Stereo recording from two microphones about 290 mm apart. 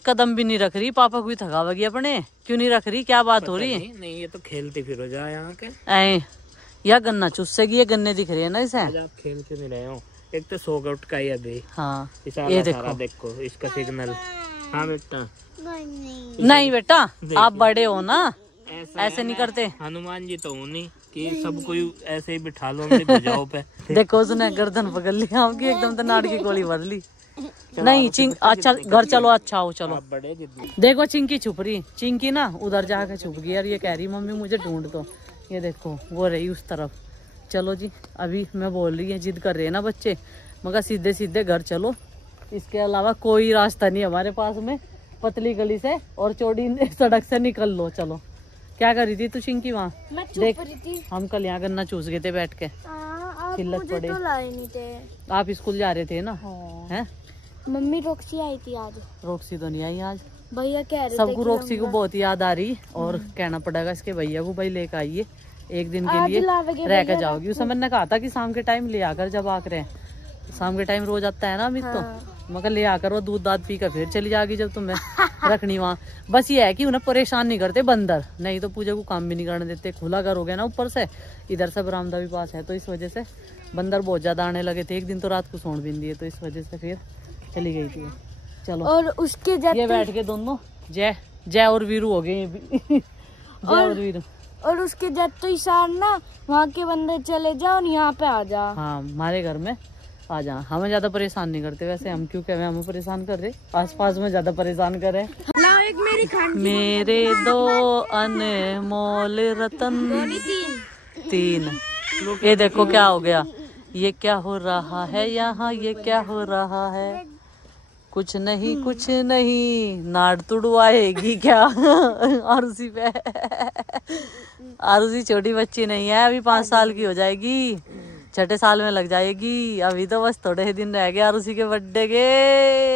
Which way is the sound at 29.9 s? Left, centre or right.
Left.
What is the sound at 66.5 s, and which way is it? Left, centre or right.
Speech, centre.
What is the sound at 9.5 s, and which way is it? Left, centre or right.
Speech, centre.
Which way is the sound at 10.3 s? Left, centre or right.
Centre.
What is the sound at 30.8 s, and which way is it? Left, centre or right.
Speech, centre.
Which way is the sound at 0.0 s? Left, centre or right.
Centre.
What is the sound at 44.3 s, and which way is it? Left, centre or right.
Speech, centre.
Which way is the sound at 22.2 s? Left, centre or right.
Centre.